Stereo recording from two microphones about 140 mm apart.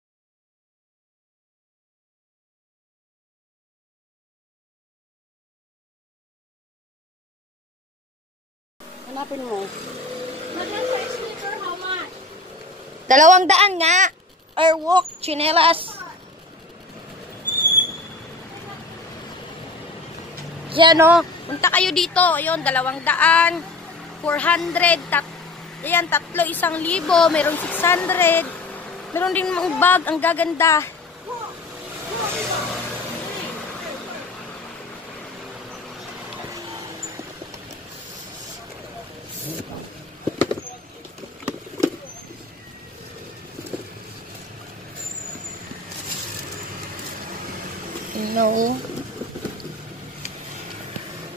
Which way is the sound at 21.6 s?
10° left (ahead or behind).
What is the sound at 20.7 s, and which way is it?
Vehicle, 35° right (ahead or behind).